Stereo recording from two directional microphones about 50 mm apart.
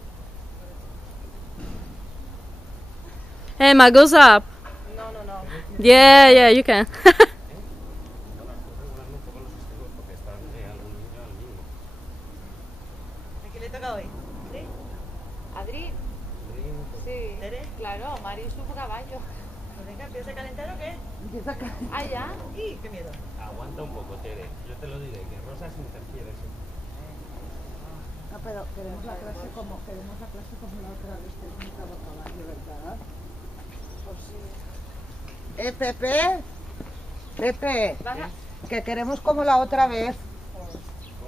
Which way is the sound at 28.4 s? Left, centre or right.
Left.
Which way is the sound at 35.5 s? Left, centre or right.
Left.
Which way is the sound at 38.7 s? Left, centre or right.
Centre.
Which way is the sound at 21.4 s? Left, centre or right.
Left.